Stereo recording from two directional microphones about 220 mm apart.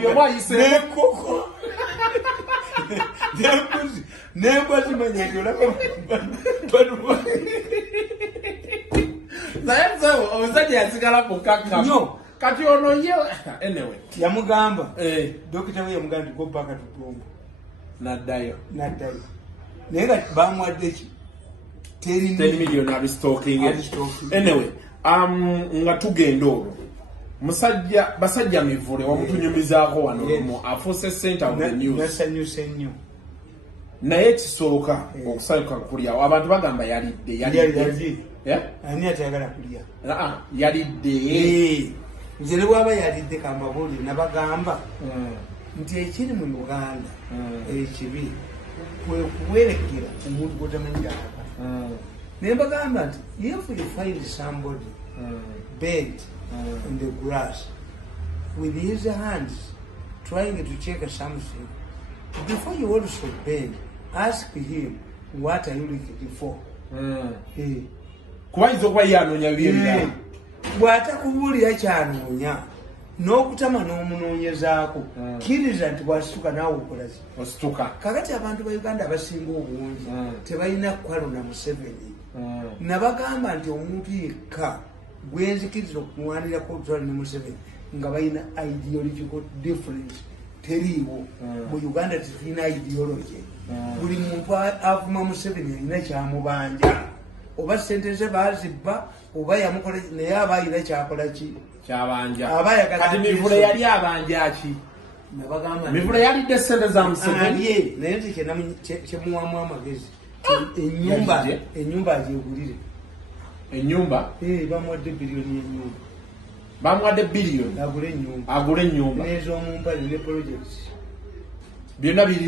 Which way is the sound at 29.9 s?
30° left (ahead or behind).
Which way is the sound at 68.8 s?
15° left (ahead or behind).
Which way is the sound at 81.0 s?
Centre (ahead or behind).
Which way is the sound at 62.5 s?
Centre (ahead or behind).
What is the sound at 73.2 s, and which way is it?
A man's voice, centre (ahead or behind).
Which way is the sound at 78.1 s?
Centre (ahead or behind).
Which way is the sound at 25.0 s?
10° left (ahead or behind).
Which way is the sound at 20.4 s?
Centre (ahead or behind).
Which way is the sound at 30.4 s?
15° left (ahead or behind).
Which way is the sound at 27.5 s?
15° left (ahead or behind).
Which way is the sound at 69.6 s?
Centre (ahead or behind).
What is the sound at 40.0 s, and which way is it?
A man's voice, 15° left (ahead or behind).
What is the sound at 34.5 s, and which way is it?
A man's voice, 15° left (ahead or behind).